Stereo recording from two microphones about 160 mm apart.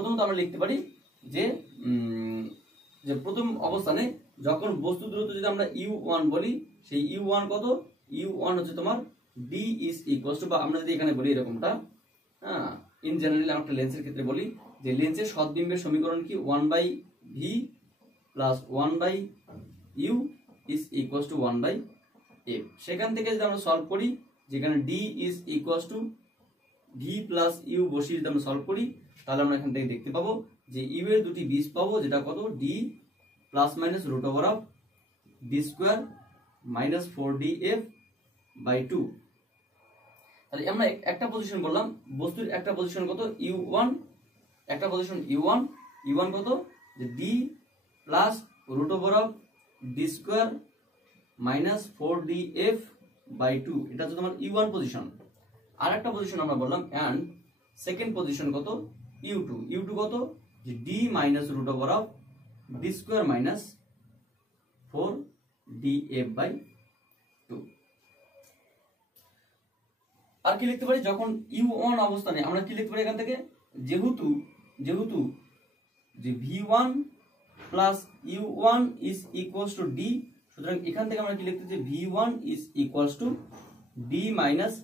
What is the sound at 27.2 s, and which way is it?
Speech, 20° right (ahead or behind).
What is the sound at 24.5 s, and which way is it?
Speech, 20° right (ahead or behind).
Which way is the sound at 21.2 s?
20° right (ahead or behind).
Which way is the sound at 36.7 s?
20° right (ahead or behind).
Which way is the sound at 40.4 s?
25° right (ahead or behind).